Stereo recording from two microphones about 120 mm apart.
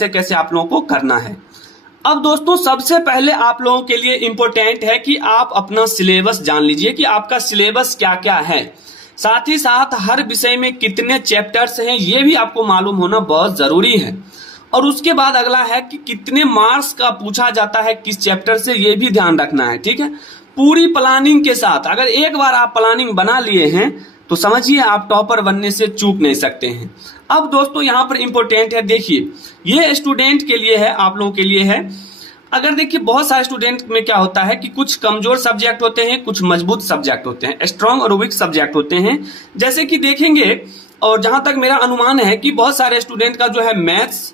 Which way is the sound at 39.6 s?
60° left (ahead or behind).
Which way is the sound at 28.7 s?
60° left (ahead or behind).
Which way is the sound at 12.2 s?
40° left (ahead or behind).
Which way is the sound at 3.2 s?
45° left (ahead or behind).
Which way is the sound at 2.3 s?
30° left (ahead or behind).